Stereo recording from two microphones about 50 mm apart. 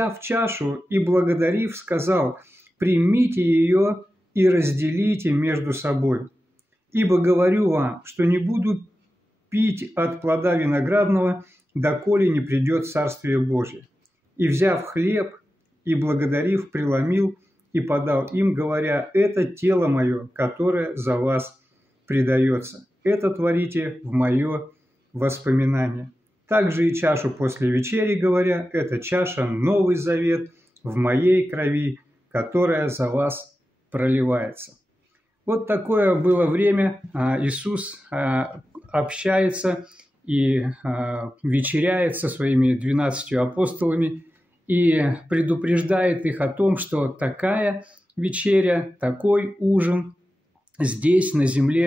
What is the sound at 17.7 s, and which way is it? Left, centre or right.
Speech, right.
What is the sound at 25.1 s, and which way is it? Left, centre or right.
Speech, right.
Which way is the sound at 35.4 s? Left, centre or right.
Right.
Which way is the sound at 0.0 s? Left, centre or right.
Right.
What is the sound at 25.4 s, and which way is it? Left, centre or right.
Speech, right.